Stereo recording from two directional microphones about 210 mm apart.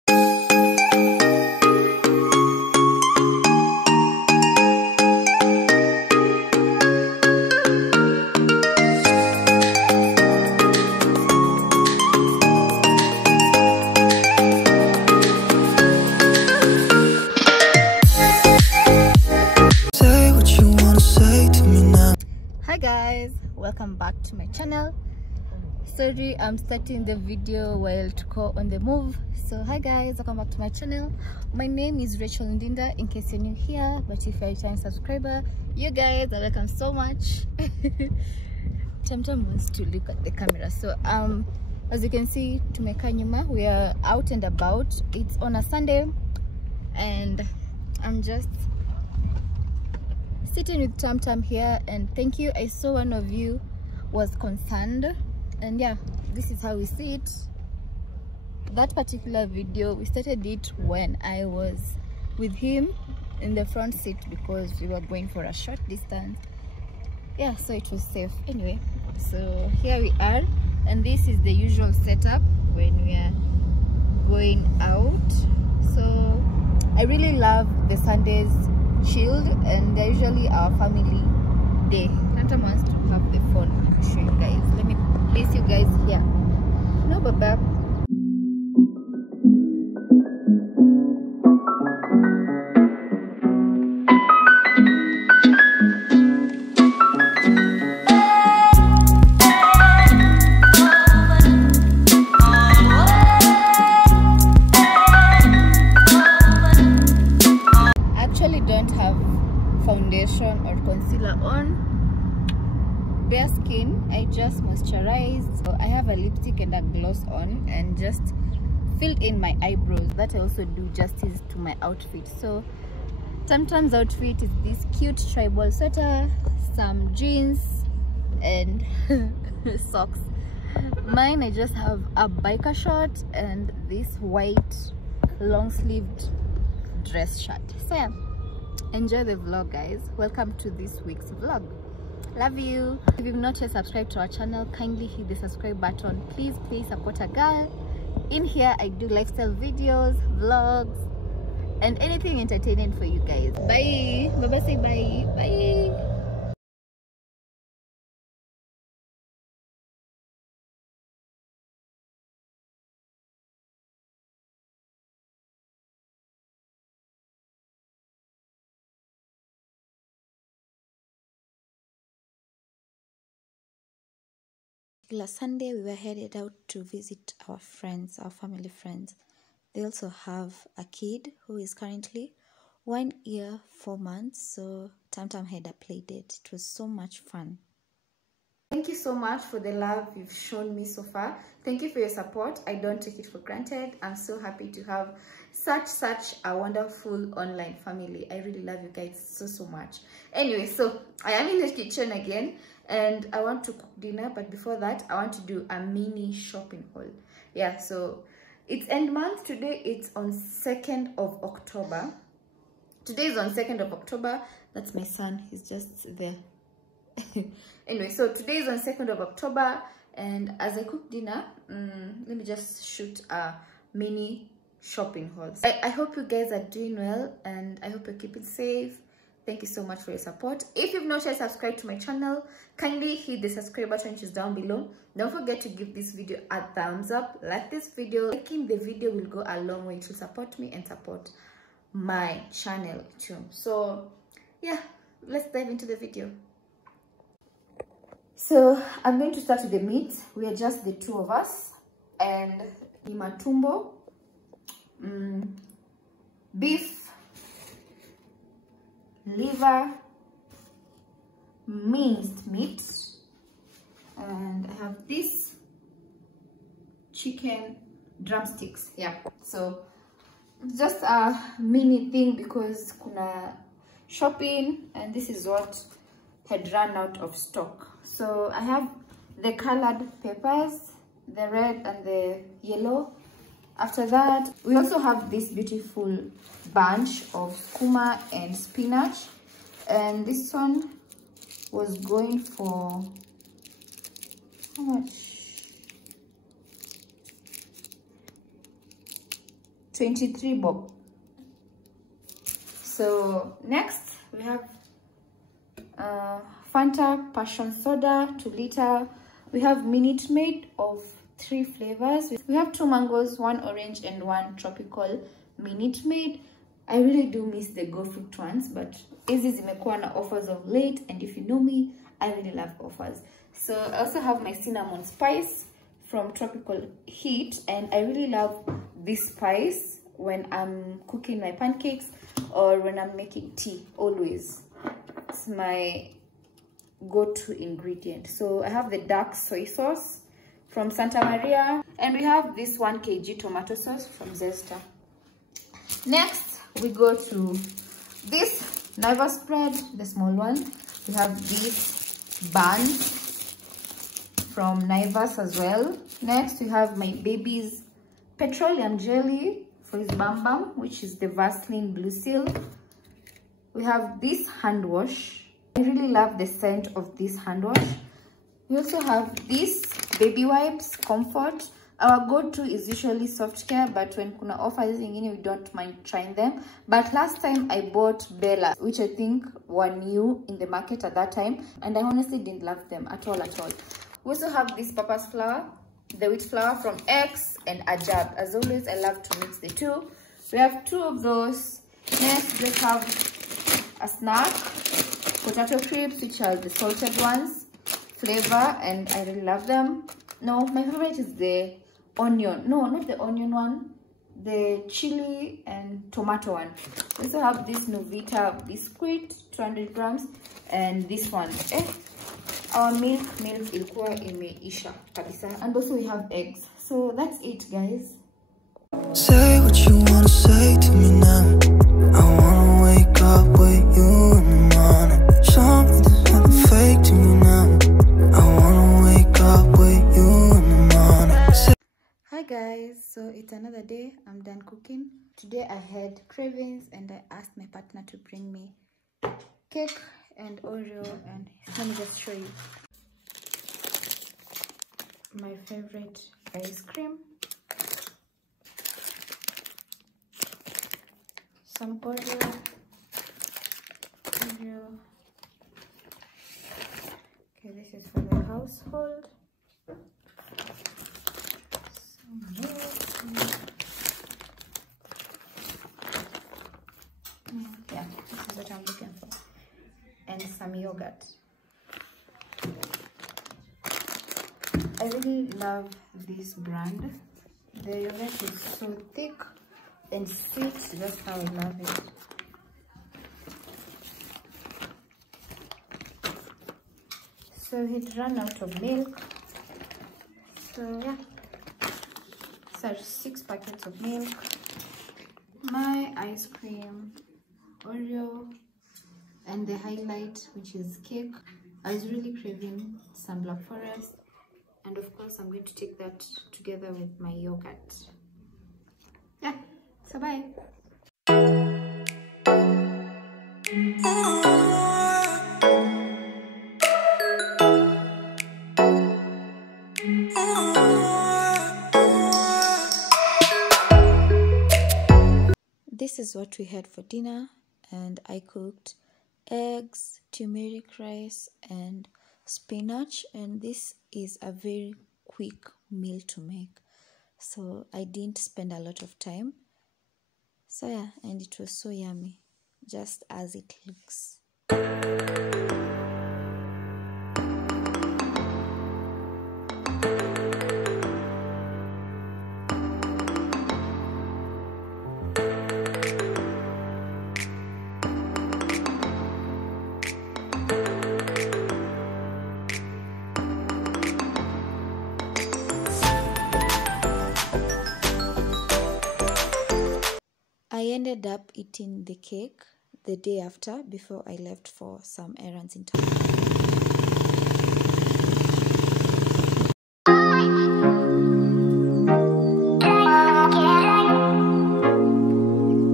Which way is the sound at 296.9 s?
55° right (ahead or behind).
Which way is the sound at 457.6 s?
10° left (ahead or behind).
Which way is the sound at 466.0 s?
15° left (ahead or behind).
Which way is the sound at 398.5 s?
15° right (ahead or behind).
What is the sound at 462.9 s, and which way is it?
Crumpling, 30° left (ahead or behind).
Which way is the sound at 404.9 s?
10° right (ahead or behind).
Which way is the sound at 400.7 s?
15° right (ahead or behind).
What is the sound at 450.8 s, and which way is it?
Crumpling, 30° left (ahead or behind).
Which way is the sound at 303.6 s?
10° right (ahead or behind).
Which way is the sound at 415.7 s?
25° right (ahead or behind).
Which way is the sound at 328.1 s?
10° right (ahead or behind).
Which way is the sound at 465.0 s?
45° left (ahead or behind).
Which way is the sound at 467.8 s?
45° left (ahead or behind).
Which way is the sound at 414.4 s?
15° right (ahead or behind).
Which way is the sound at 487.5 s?
10° left (ahead or behind).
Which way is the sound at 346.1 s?
15° right (ahead or behind).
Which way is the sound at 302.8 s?
15° right (ahead or behind).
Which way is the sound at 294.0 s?
50° right (ahead or behind).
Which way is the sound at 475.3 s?
10° left (ahead or behind).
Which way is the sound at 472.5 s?
25° left (ahead or behind).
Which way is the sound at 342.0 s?
45° right (ahead or behind).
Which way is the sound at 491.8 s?
25° left (ahead or behind).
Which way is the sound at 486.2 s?
30° left (ahead or behind).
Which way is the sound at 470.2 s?
5° left (ahead or behind).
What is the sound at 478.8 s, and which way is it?
Speech, 15° left (ahead or behind).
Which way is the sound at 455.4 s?
45° left (ahead or behind).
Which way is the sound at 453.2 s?
45° left (ahead or behind).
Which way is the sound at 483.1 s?
45° left (ahead or behind).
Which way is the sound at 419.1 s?
Centre (ahead or behind).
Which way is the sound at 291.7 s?
15° right (ahead or behind).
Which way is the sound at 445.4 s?
5° left (ahead or behind).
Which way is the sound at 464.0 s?
Centre (ahead or behind).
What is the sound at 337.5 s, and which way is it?
A woman's voice, 10° right (ahead or behind).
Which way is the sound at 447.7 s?
15° left (ahead or behind).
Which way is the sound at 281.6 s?
15° right (ahead or behind).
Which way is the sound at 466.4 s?
25° left (ahead or behind).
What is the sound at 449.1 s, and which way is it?
Crumpling, 45° left (ahead or behind).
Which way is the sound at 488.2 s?
10° left (ahead or behind).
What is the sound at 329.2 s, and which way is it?
A woman's voice, 10° right (ahead or behind).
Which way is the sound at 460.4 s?
35° left (ahead or behind).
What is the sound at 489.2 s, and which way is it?
Coin, 45° left (ahead or behind).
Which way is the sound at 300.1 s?
15° right (ahead or behind).